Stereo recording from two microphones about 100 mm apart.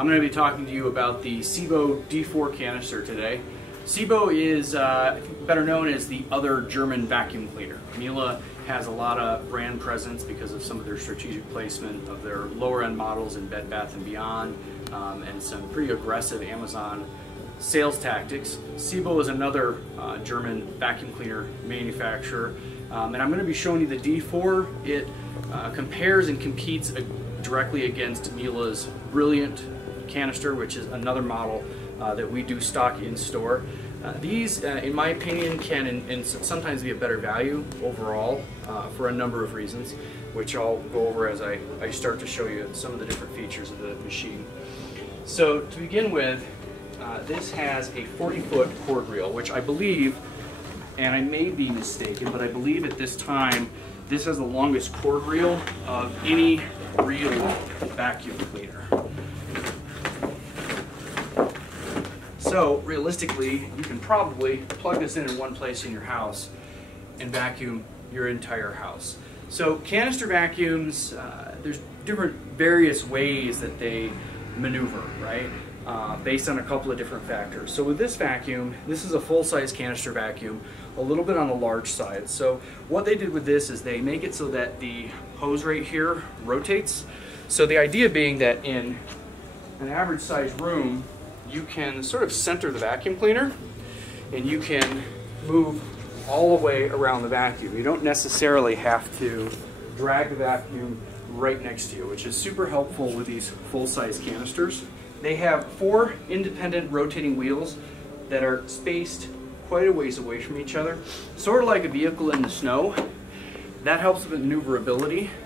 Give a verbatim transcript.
I'm going to be talking to you about the SIBO D four canister today. SIBO is uh, better known as the other German vacuum cleaner. Miele has a lot of brand presence because of some of their strategic placement of their lower end models in Bed Bath and Beyond, um, and some pretty aggressive Amazon sales tactics. SIBO is another uh, German vacuum cleaner manufacturer, um, and I'm going to be showing you the D four. It uh, compares and competes uh, directly against Miele's Brilliant canister, which is another model uh, that we do stock in store. Uh, these, uh, in my opinion, can and, and sometimes be a better value overall uh, for a number of reasons, which I'll go over as I, I start to show you some of the different features of the machine. So to begin with, uh, this has a forty foot cord reel, which I believe, and I may be mistaken, but I believe at this time this has the longest cord reel of any real vacuum cleaner. So realistically, you can probably plug this in in one place in your house and vacuum your entire house. So canister vacuums, uh, there's different various ways that they maneuver, right? Uh, based on a couple of different factors. So with this vacuum, this is a full-size canister vacuum, a little bit on the large side. So what they did with this is they make it so that the hose right here rotates. So the idea being that in an average size room, you can sort of center the vacuum cleaner and you can move all the way around the vacuum. You don't necessarily have to drag the vacuum right next to you, which is super helpful with these full-size canisters. They have four independent rotating wheels that are spaced quite a ways away from each other, sort of like a vehicle in the snow. That helps with maneuverability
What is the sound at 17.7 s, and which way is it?
Speech, 5° right (ahead or behind).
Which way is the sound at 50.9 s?
35° right (ahead or behind).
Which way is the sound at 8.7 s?
10° right (ahead or behind).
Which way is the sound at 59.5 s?
5° right (ahead or behind).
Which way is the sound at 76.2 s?
10° right (ahead or behind).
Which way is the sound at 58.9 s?
10° left (ahead or behind).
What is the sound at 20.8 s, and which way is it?
Speech, 5° right (ahead or behind).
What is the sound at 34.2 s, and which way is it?
Speech, 5° right (ahead or behind).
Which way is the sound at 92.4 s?
Centre (ahead or behind).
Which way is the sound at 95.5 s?
Centre (ahead or behind).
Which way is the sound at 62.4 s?
Centre (ahead or behind).